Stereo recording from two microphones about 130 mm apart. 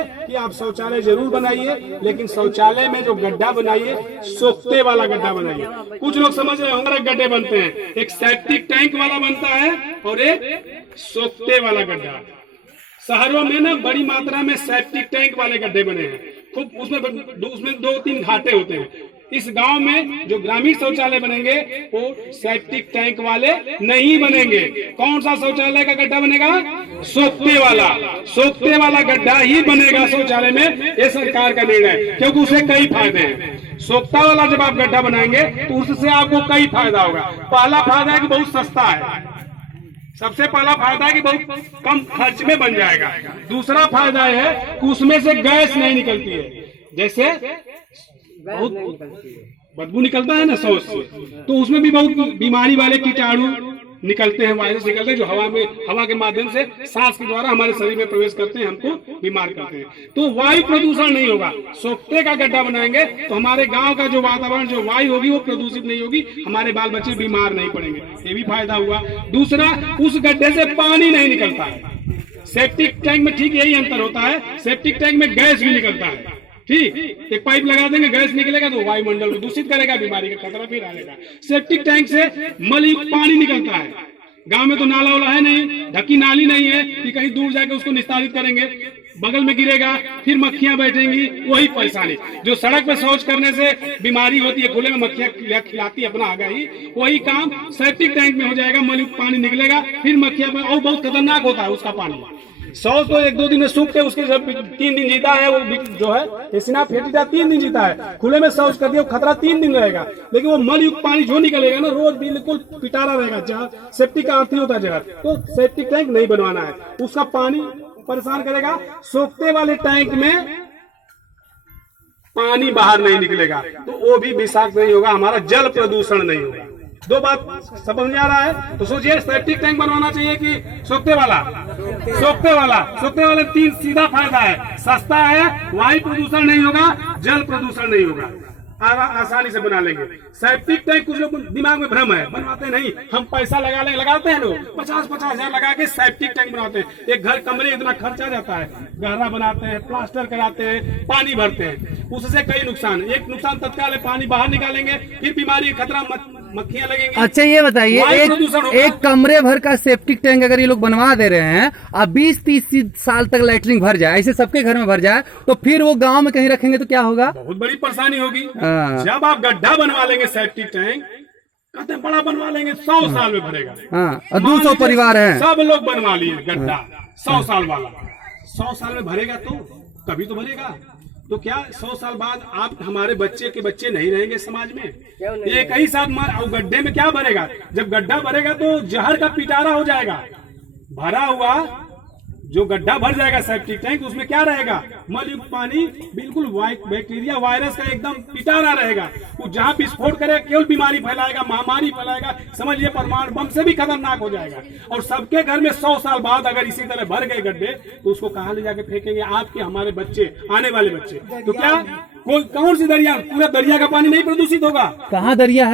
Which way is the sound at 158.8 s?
20° left (ahead or behind).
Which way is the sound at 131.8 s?
55° left (ahead or behind).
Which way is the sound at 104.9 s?
50° right (ahead or behind).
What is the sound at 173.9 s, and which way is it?
Speech, 15° left (ahead or behind).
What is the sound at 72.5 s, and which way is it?
A man's voice, 40° right (ahead or behind).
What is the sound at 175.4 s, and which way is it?
A man's voice, 45° right (ahead or behind).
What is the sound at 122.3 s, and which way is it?
A man's voice, 40° right (ahead or behind).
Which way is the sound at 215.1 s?
45° left (ahead or behind).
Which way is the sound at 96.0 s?
45° right (ahead or behind).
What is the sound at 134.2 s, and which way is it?
A man's voice, 20° right (ahead or behind).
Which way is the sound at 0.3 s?
40° right (ahead or behind).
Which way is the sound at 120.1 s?
30° right (ahead or behind).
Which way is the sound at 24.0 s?
45° right (ahead or behind).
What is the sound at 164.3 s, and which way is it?
Speech, 40° left (ahead or behind).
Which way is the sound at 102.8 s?
30° right (ahead or behind).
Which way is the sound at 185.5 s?
50° right (ahead or behind).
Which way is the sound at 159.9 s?
30° left (ahead or behind).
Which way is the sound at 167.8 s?
35° right (ahead or behind).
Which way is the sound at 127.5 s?
30° right (ahead or behind).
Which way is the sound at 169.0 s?
40° right (ahead or behind).